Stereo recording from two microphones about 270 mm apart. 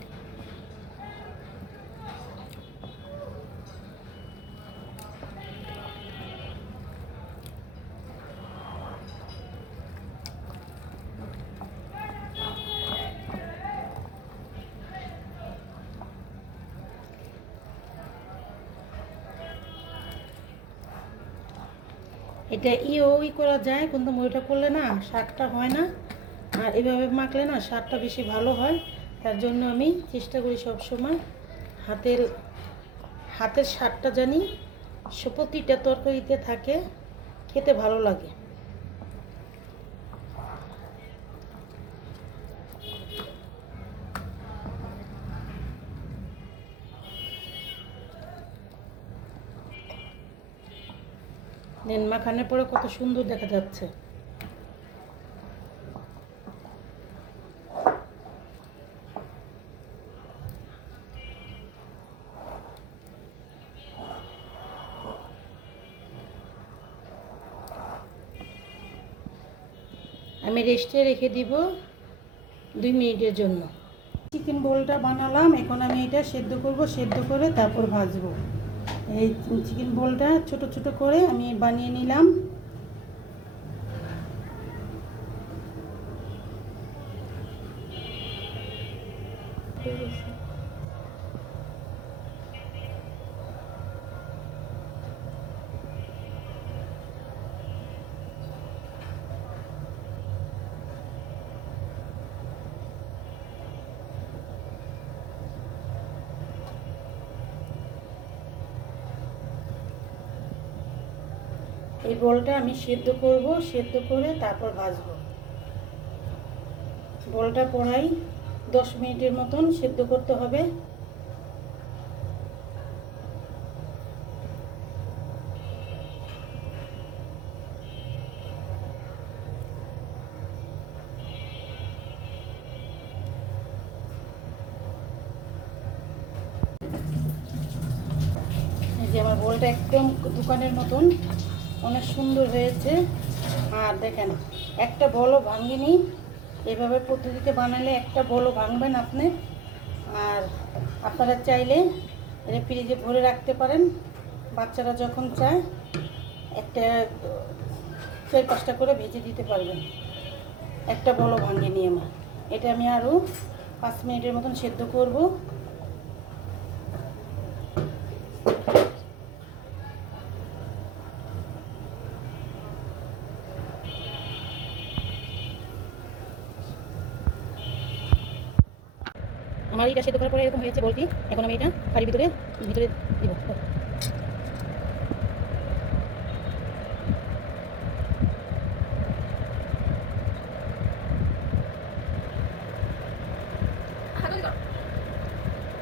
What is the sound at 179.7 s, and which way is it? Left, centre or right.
A woman's voice, centre.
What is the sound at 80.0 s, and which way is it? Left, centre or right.
A woman's voice, left.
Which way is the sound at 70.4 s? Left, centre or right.
Left.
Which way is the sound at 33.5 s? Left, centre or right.
Left.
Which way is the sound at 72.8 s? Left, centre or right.
Left.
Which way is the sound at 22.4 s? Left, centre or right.
Left.